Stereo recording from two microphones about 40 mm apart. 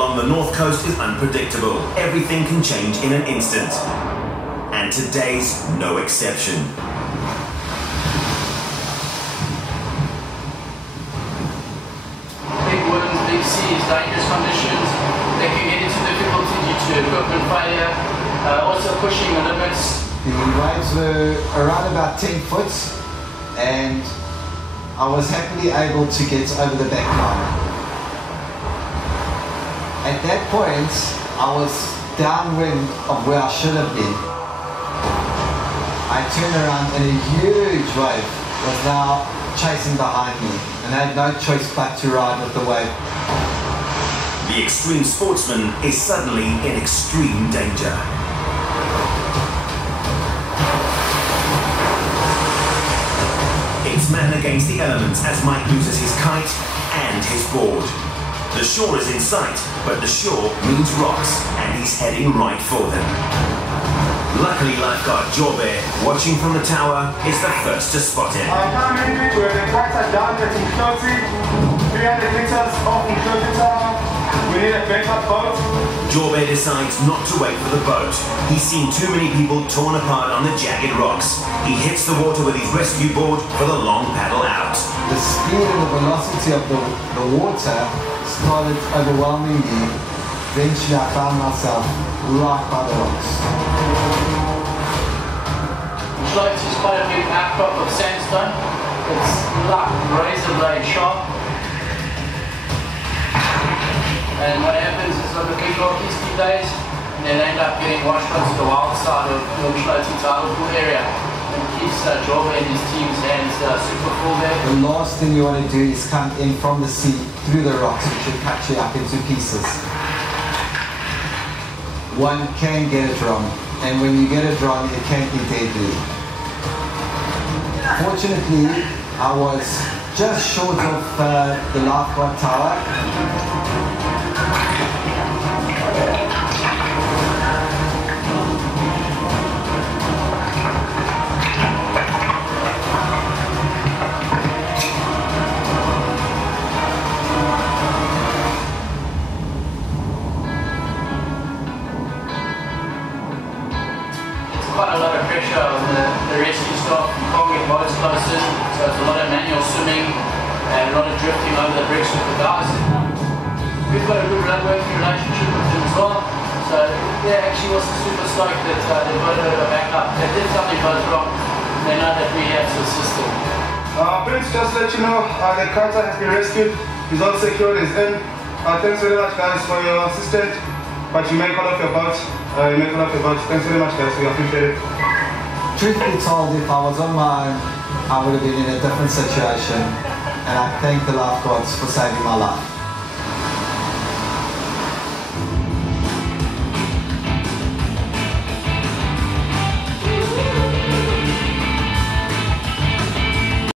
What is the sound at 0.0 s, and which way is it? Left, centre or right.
A man's voice, centre.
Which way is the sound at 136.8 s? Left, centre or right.
Centre.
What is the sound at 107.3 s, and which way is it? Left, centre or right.
Speech, centre.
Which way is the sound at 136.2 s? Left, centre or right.
Left.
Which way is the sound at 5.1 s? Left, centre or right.
Centre.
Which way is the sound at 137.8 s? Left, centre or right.
Centre.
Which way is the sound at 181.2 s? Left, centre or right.
Centre.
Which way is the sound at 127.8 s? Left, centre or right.
Centre.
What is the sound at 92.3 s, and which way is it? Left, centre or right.
Speech, left.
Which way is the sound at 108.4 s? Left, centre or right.
Left.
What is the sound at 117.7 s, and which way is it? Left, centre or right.
Speech, centre.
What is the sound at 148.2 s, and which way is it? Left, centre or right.
Music, centre.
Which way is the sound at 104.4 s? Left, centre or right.
Centre.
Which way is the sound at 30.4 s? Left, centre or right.
Centre.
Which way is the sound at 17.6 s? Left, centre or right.
Centre.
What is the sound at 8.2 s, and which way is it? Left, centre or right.
Vehicle, centre.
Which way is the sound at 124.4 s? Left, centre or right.
Centre.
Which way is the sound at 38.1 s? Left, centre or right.
Centre.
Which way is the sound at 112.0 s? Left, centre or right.
Centre.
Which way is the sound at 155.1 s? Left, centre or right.
Centre.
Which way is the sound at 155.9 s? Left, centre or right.
Centre.